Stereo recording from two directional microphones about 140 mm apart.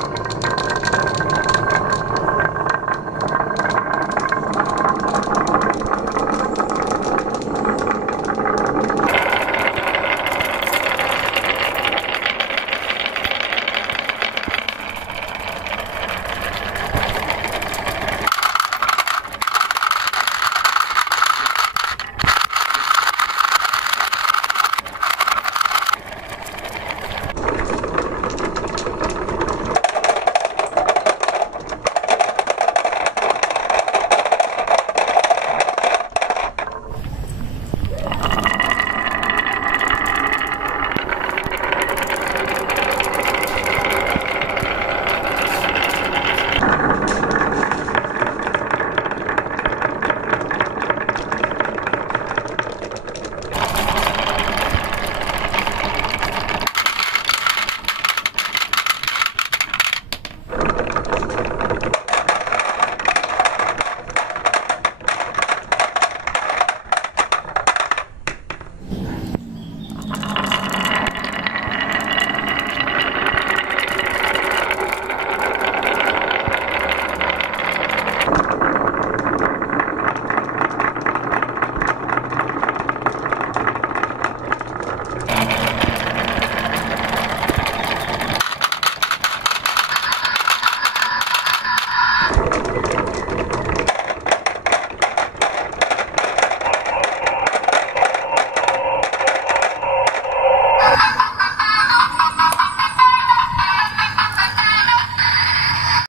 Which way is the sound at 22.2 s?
35° right (ahead or behind).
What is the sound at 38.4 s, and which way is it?
Vehicle, 20° left (ahead or behind).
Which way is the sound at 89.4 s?
45° left (ahead or behind).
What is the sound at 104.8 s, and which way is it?
Music, 35° right (ahead or behind).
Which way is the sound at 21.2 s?
35° left (ahead or behind).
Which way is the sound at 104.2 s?
20° right (ahead or behind).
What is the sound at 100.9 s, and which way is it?
Music, 5° left (ahead or behind).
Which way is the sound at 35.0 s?
90° left.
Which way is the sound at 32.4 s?
90° left.